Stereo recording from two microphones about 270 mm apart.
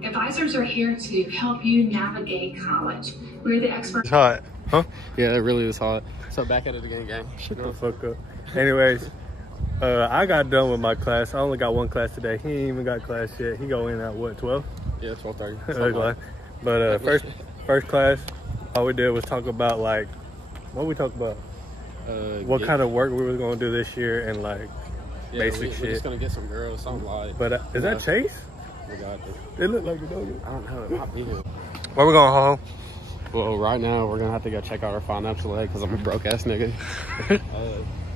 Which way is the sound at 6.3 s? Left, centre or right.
Left.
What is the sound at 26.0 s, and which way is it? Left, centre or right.
Speech, right.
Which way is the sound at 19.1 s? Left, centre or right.
Centre.